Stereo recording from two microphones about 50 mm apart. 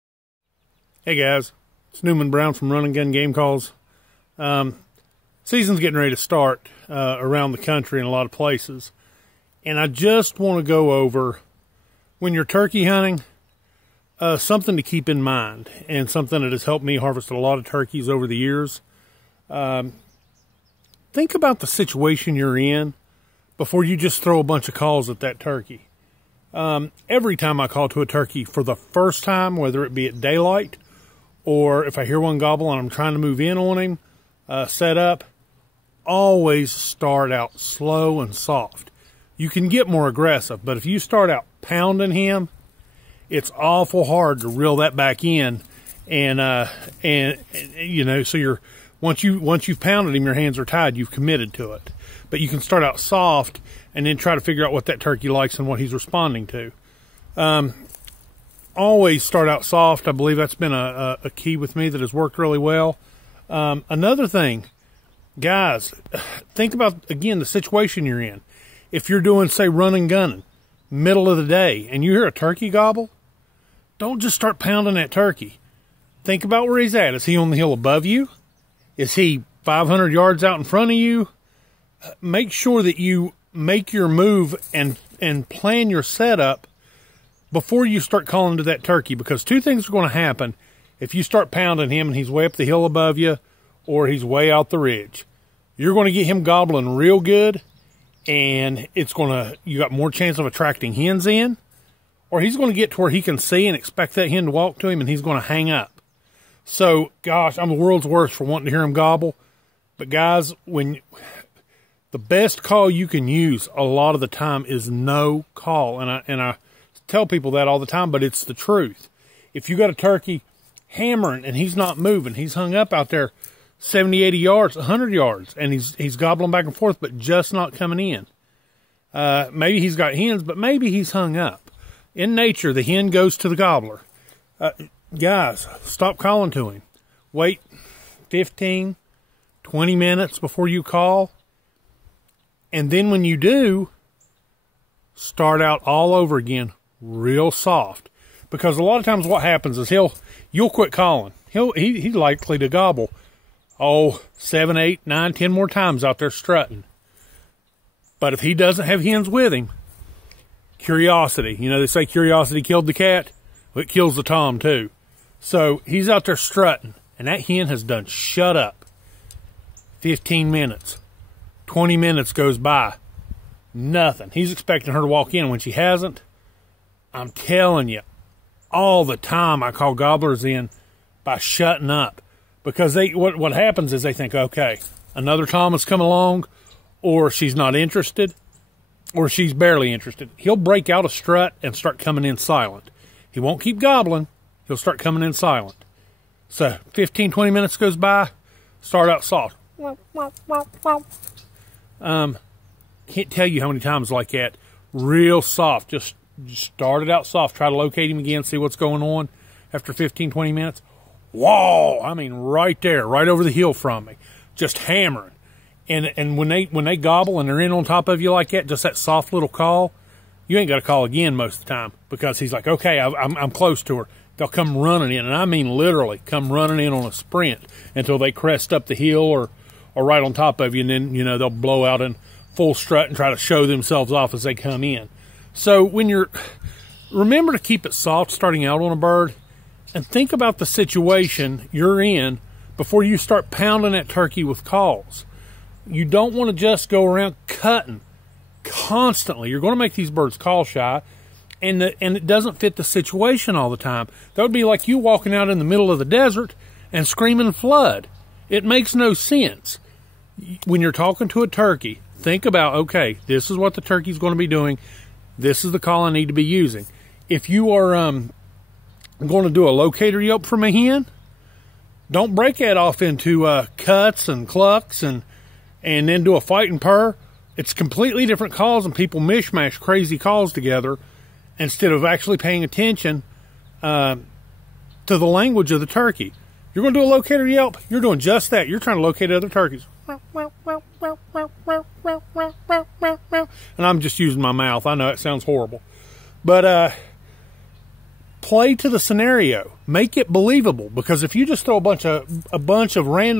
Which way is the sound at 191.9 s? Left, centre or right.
Left.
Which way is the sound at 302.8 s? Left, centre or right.
Left.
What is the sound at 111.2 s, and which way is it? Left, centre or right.
Speech, left.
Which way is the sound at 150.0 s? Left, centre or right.
Left.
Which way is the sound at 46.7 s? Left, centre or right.
Centre.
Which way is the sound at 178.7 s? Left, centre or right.
Left.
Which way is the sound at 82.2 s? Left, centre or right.
Centre.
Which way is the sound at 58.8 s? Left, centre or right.
Left.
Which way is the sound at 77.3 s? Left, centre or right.
Centre.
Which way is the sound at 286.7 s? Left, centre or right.
Left.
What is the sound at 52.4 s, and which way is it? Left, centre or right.
Speech, centre.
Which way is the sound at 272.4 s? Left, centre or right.
Left.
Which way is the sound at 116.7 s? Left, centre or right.
Left.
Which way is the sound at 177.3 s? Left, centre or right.
Left.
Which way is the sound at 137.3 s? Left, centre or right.
Left.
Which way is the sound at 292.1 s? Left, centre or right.
Left.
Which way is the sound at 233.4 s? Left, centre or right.
Left.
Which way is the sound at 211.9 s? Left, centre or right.
Left.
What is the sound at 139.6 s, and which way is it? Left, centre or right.
Speech, left.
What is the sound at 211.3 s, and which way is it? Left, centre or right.
Speech, left.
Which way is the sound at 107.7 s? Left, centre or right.
Left.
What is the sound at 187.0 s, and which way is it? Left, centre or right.
Speech, left.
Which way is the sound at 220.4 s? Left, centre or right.
Left.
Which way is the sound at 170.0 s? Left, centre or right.
Left.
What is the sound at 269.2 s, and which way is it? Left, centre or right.
Speech, left.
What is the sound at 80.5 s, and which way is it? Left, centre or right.
Speech, centre.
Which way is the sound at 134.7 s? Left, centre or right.
Left.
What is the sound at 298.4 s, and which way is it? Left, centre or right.
Speech, left.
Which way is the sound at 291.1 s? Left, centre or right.
Centre.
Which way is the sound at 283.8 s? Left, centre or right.
Left.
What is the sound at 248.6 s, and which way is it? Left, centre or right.
Speech, left.